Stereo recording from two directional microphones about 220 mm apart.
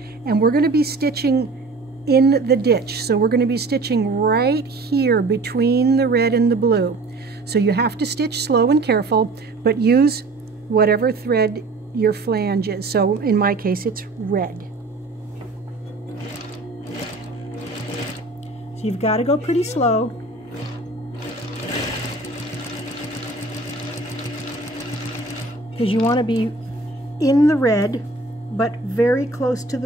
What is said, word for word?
and we're going to be stitching in the ditch. So we're going to be stitching right here between the red and the blue. So you have to stitch slow and careful, but use whatever thread your flange is. So in my case, it's red. So you've got to go pretty slow. Because you want to be in the red, but very close to the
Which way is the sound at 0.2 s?
45° right (ahead or behind).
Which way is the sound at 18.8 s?
30° left (ahead or behind).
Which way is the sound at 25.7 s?
25° left (ahead or behind).